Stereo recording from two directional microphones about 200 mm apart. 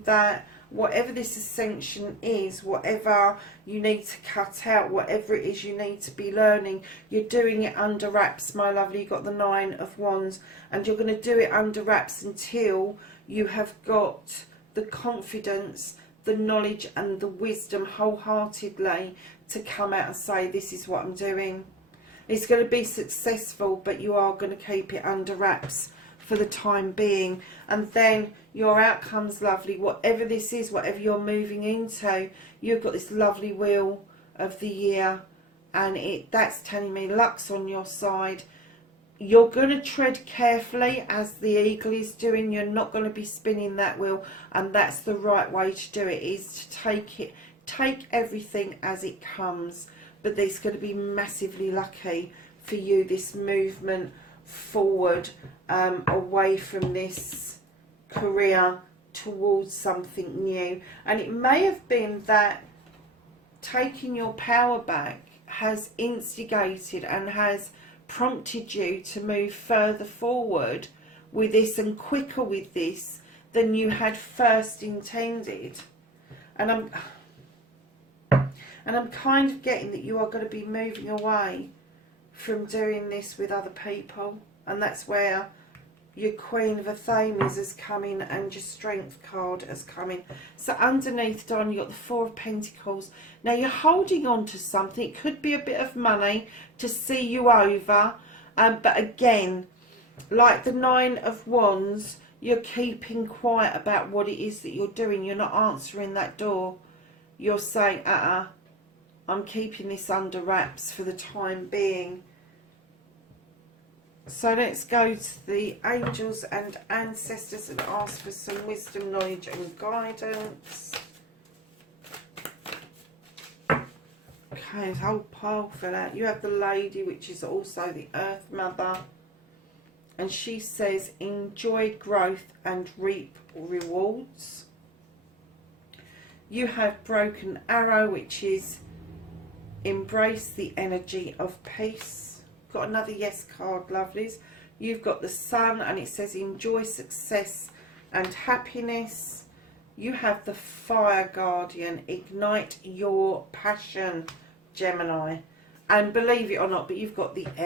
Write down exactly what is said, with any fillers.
that whatever this ascension is, whatever you need to cut out, whatever it is you need to be learning, you're doing it under wraps, my lovely. You've got the Nine of Wands, and you're going to do it under wraps until you have got the confidence, the knowledge and the wisdom wholeheartedly to come out and say, this is what I'm doing. It's going to be successful, but you are going to keep it under wraps for the time being. And then your outcomes, lovely, whatever this is, whatever you're moving into, you've got this lovely Wheel of the Year, and it that's telling me luck's on your side. You're going to tread carefully, as the eagle is doing. You're not going to be spinning that wheel, and that's the right way to do it, is to take it, take everything as it comes. But it's going to be massively lucky for you, this movement forward, um, away from this career towards something new. And it may have been that taking your power back has instigated and has prompted you to move further forward with this and quicker with this than you had first intended. And I'm and I'm kind of getting that you are going to be moving away from doing this with other people, and that's where your Queen of Athames has come in and your Strength card has come in. So underneath, darling, you've got the Four of Pentacles. Now you're holding on to something. It could be a bit of money to see you over, um, but again, like the Nine of Wands, you're keeping quiet about what it is that you're doing. You're not answering that door. You're saying, uh-uh, I'm keeping this under wraps for the time being. So let's go to the angels and ancestors and ask for some wisdom, knowledge and guidance. Okay, the whole pile fell out. You have the Lady, which is also the Earth Mother. And she says, enjoy growth and reap rewards. You have Broken Arrow, which is embrace the energy of peace. Got another yes card, lovelies. You've got the Sun, and it says enjoy success and happiness. You have the Fire Guardian, ignite your passion, Gemini. And believe it or not, but you've got the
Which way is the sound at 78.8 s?
45° left (ahead or behind).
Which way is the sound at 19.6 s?
45° left (ahead or behind).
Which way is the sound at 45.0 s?
40° left (ahead or behind).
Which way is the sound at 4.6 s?
50° left (ahead or behind).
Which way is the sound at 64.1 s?
45° left (ahead or behind).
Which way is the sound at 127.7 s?
45° left (ahead or behind).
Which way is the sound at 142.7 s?
45° left (ahead or behind).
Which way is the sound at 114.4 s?
40° left (ahead or behind).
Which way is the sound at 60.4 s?
45° left (ahead or behind).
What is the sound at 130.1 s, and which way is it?
Speech, 40° left (ahead or behind).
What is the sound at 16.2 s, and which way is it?
A woman's voice, 50° left (ahead or behind).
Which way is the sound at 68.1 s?
40° left (ahead or behind).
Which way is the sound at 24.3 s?
45° left (ahead or behind).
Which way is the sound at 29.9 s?
40° left (ahead or behind).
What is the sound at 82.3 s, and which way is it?
Speech, 50° left (ahead or behind).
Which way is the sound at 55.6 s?
45° left (ahead or behind).